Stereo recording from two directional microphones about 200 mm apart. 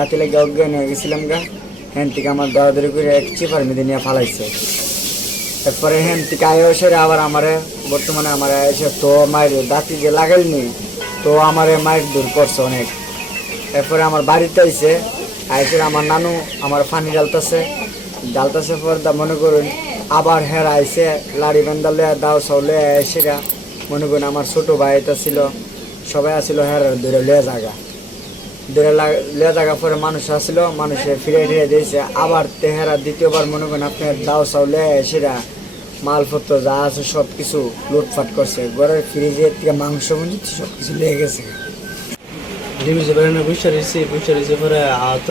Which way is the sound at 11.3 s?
15° left (ahead or behind).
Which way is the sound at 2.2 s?
15° left (ahead or behind).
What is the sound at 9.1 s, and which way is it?
Speech, 15° left (ahead or behind).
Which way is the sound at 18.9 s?
15° left (ahead or behind).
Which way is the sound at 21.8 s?
15° left (ahead or behind).